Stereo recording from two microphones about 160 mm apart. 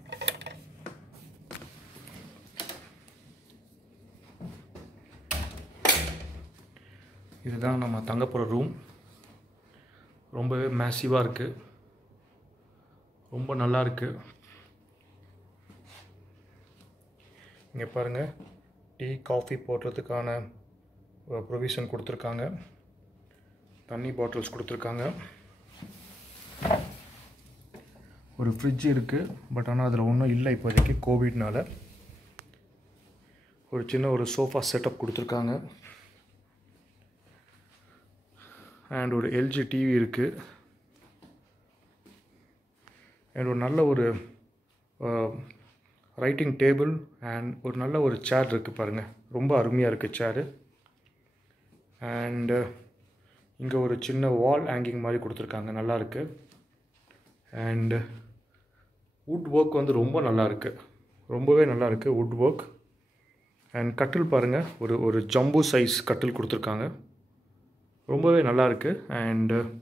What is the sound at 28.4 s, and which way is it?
Speech, 5° left (ahead or behind).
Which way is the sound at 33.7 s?
5° left (ahead or behind).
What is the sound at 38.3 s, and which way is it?
Speech, 15° left (ahead or behind).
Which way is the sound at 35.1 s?
20° left (ahead or behind).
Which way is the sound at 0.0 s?
90° right.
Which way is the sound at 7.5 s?
Centre (ahead or behind).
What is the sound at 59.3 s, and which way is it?
Speech, 5° left (ahead or behind).